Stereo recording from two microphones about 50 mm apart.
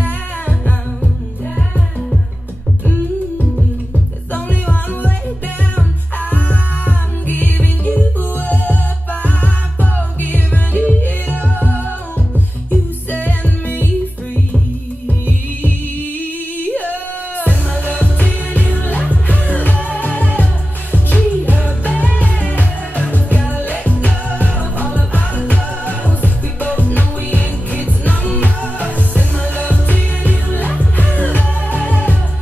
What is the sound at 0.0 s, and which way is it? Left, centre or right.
Music, left.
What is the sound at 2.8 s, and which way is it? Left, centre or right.
Music, left.